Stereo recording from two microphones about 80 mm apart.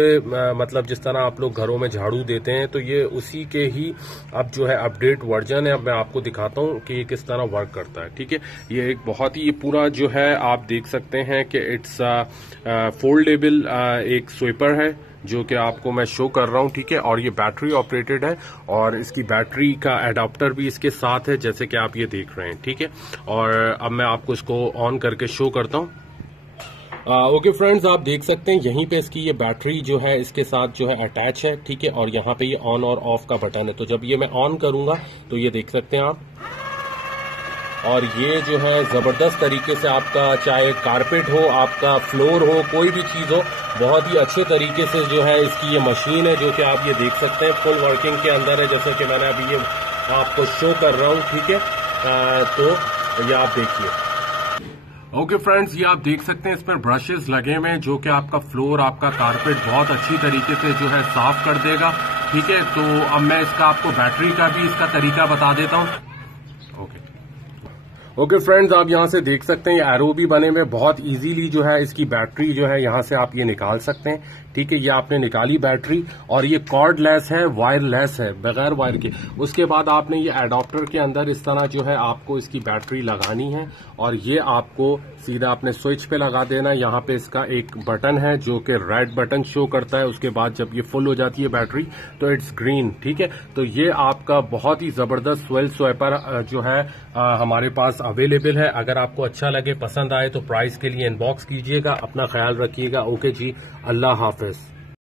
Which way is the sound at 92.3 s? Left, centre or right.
Right.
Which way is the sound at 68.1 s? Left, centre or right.
Right.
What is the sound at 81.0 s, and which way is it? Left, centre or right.
Speech, right.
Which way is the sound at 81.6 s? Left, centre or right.
Right.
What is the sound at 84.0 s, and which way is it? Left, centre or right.
Speech, right.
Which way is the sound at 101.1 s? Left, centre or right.
Right.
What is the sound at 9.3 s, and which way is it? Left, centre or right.
Speech, right.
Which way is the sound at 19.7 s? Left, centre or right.
Centre.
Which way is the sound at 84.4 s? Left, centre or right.
Right.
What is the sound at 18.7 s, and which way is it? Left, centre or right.
Speech, right.